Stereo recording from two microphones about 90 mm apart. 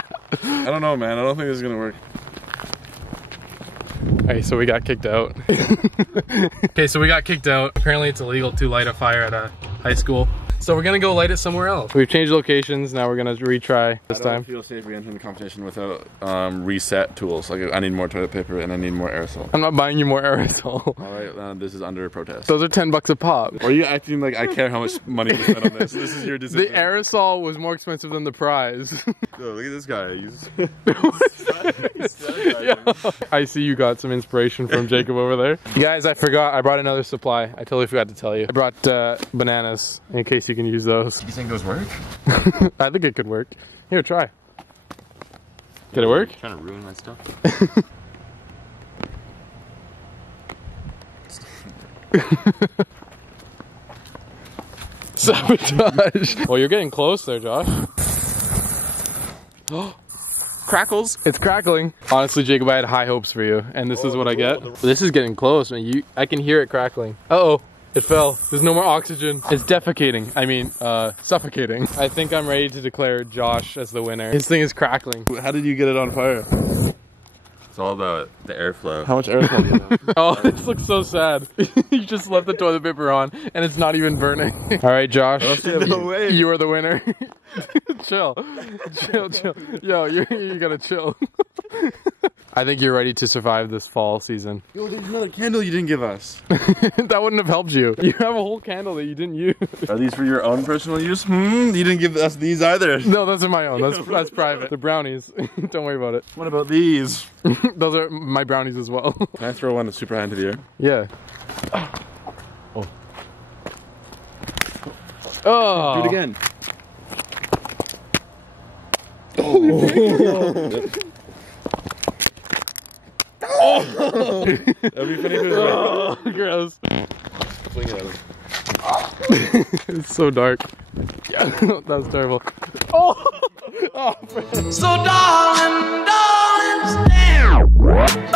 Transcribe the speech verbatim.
I don't know, man. I don't think this is gonna work. Alright, so we got kicked out. Okay, so we got kicked out. Apparently it's illegal to light a fire at a high school. So we're gonna go light it somewhere else. We've changed locations, now we're gonna retry this time. I don't feel safe re-entering the competition without um, reset tools. Like I need more toilet paper and I need more aerosol. I'm not buying you more aerosol. Alright, uh, this is under protest. Those are ten bucks a pop. Or are you acting like I care how much money we spent on this? This is your decision. The aerosol was more expensive than the prize. Oh, look at this guy. He's... He's I see you got some inspiration from Jacob over there. Guys, I forgot. I brought another supply. I totally forgot to tell you. I brought uh, bananas in case you can use those. You think those work? I think it could work. Here, try. Did it work? You're trying to ruin my stuff. Sabotage. Well, you're getting close there, Josh. Crackles. It's crackling. Honestly, Jacob, I had high hopes for you, and this oh, is what I get. This is getting close, man. You, I can hear it crackling. Uh-oh. It fell. There's no more oxygen. It's defecating. I mean, uh, suffocating. I think I'm ready to declare Josh as the winner. His thing is crackling. How did you get it on fire? It's all about the airflow. How much airflow do you have? Oh, this looks so sad. You just left the toilet paper on, and it's not even burning. All right, Josh. No way. You are the winner. Chill. Chill, chill. Yo, you, you gotta chill. I think you're ready to survive this fall season. Yo, there's another candle you didn't give us. That wouldn't have helped you. You have a whole candle that you didn't use. Are these for your own personal use? Hmm? You didn't give us these either. No, those are my own. That's, that's private. They're brownies. Don't worry about it. What about these? Those are my brownies as well. Can I throw one super high into the air? Yeah. Oh. Oh. Do it again. Oh. Oh! That'd be funny if it was oh, gross. Fling it at him. It's so dark. Yeah, that was terrible. Oh! Oh, so darling, darling, stand.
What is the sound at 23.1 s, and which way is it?
Speech, 20° left (ahead or behind).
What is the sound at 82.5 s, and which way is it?
Speech, 5° left (ahead or behind).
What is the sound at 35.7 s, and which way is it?
Speech, 30° left (ahead or behind).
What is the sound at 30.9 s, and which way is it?
Speech, 20° left (ahead or behind).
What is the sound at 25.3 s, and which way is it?
Speech, 25° left (ahead or behind).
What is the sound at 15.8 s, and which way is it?
Speech, 5° right (ahead or behind).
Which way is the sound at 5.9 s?
20° left (ahead or behind).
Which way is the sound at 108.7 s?
20° left (ahead or behind).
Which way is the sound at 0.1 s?
25° left (ahead or behind).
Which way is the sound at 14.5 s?
20° right (ahead or behind).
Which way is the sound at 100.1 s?
20° right (ahead or behind).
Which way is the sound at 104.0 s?
25° left (ahead or behind).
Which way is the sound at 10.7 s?
15° right (ahead or behind).